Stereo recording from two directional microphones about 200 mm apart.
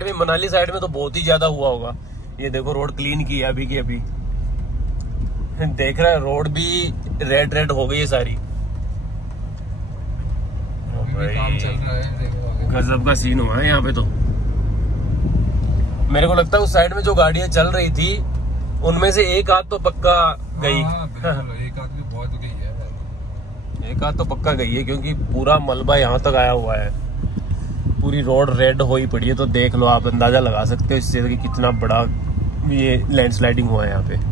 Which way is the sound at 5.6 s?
10° left (ahead or behind).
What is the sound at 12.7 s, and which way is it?
Speech, 10° left (ahead or behind).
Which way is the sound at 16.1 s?
25° left (ahead or behind).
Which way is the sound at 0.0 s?
15° left (ahead or behind).